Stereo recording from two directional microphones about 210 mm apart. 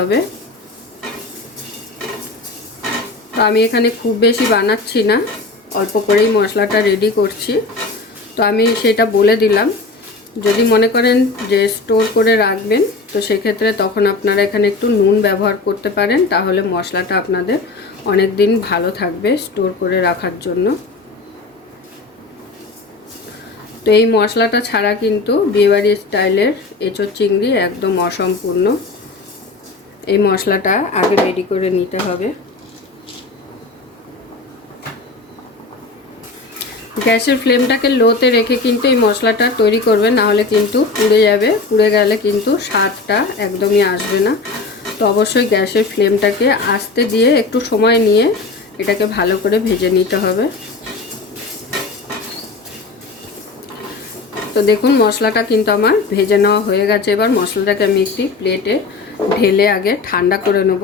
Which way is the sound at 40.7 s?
55° left (ahead or behind).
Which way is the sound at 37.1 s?
50° left (ahead or behind).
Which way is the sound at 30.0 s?
50° left (ahead or behind).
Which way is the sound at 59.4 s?
45° left (ahead or behind).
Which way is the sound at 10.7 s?
50° left (ahead or behind).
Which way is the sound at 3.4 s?
50° left (ahead or behind).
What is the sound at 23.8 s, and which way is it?
A woman's voice, 50° left (ahead or behind).